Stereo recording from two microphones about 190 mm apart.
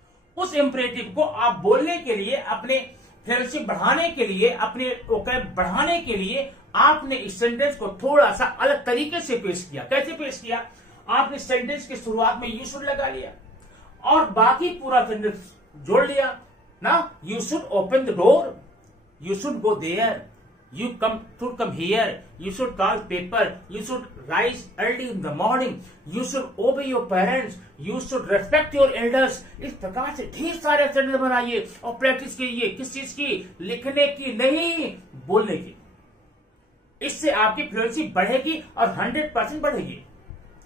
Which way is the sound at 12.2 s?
20° left (ahead or behind).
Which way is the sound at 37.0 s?
10° left (ahead or behind).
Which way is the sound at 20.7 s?
10° right (ahead or behind).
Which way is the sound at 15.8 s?
15° left (ahead or behind).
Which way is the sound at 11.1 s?
10° left (ahead or behind).